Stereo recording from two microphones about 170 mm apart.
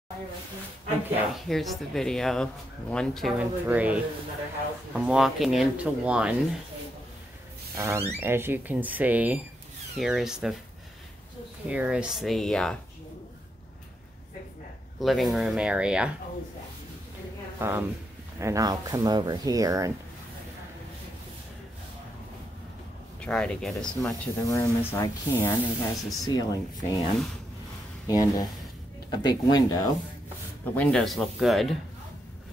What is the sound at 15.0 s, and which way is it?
Speech, centre (ahead or behind).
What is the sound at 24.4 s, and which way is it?
Speech, 20° left (ahead or behind).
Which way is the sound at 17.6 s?
15° right (ahead or behind).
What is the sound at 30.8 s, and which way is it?
Speech, 5° left (ahead or behind).